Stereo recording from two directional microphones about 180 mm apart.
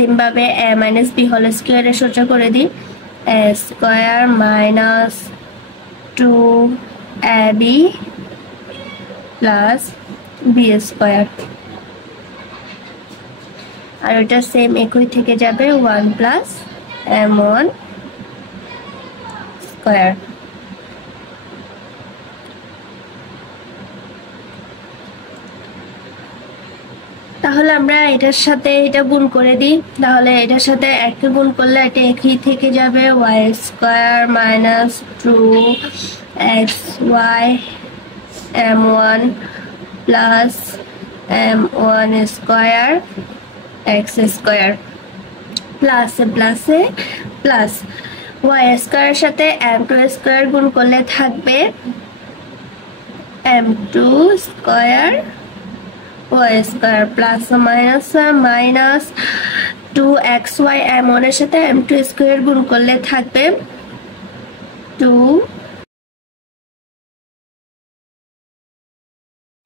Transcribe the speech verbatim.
तीन भावे a minus b whole square सोजा करे दी a square minus two a b plus b square और এটা same একই থেকে যাবে one plus m one square তাহলে আমরা এটার সাথে এটা গুণ করে দিই তাহলে এটার সাথে এক কে গুণ করলে এটা একই থেকে যাবে y square minus two x y m one plus m one square x square plus প্লাসে প্লাস y স্কয়ারের সাথে m टू স্কয়ার গুণ করলে থাকবে m to square y square plus minus minus two x Y m one এর সাথে m to square গুণ করলে থাকবে टू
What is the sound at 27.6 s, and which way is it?
Speech, 70° left (ahead or behind).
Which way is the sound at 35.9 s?
65° left (ahead or behind).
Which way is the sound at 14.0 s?
70° left (ahead or behind).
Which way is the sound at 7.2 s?
65° left (ahead or behind).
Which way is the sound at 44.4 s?
70° left (ahead or behind).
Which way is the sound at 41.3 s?
60° left (ahead or behind).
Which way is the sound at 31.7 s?
65° left (ahead or behind).